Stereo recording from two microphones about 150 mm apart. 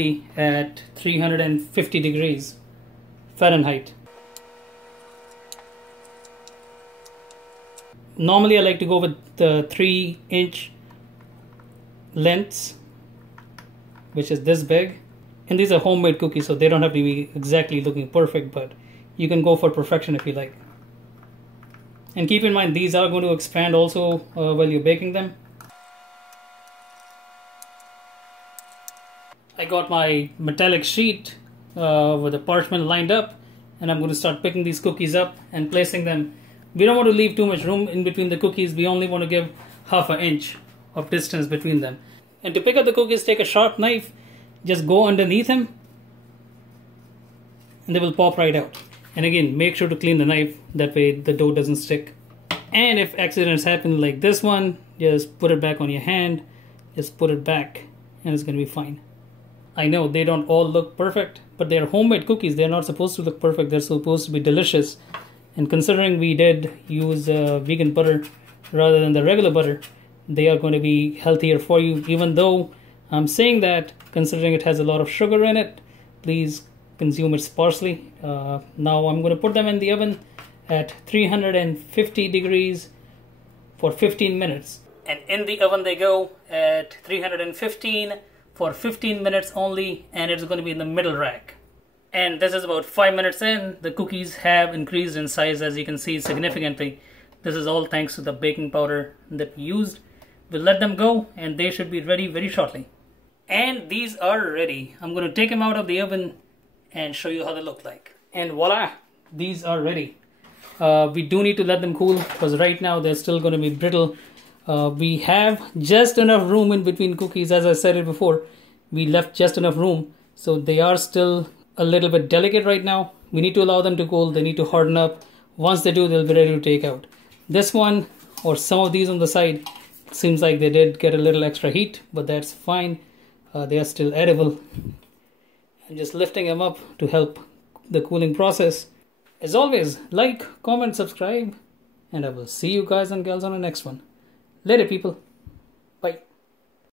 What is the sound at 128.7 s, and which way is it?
Speech, 45° left (ahead or behind).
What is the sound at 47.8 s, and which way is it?
Speech, 50° right (ahead or behind).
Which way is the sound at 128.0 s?
45° left (ahead or behind).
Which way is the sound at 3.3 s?
45° right (ahead or behind).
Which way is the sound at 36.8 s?
45° left (ahead or behind).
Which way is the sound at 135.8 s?
45° left (ahead or behind).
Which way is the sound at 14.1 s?
55° right (ahead or behind).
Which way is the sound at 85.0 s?
Centre (ahead or behind).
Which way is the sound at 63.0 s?
40° left (ahead or behind).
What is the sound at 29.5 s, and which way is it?
Speech, 35° left (ahead or behind).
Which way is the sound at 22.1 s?
50° right (ahead or behind).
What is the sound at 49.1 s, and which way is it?
Speech, 55° left (ahead or behind).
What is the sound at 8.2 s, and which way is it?
Speech, 45° right (ahead or behind).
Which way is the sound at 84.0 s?
60° left (ahead or behind).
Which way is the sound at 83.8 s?
60° left (ahead or behind).